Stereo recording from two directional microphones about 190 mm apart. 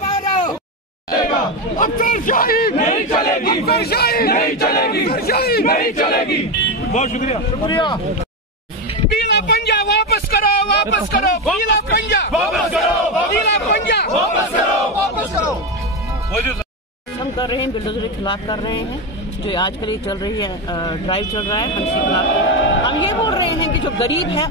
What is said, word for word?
अफसरशाही नहीं चलेगी, अफसरशाही नहीं चलेगी, अफसरशाही नहीं चलेगी। बहुत शुक्रिया, शुक्रिया। पीला पंजा वापस करो, वापस करो, पीला पंजा वापस करो, पीला पंजा वापस करो, वापस करो। हम कर रहे हैं, बिल्डोजर के खिलाफ कर रहे हैं, जो आजकल ये चल रही है ड्राइव चल रहा है, हम इसके खिलाफ हम ये बोल रहे हैं कि जो गरीब है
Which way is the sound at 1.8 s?
45° left (ahead or behind).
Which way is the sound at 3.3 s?
55° left (ahead or behind).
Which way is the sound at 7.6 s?
25° left (ahead or behind).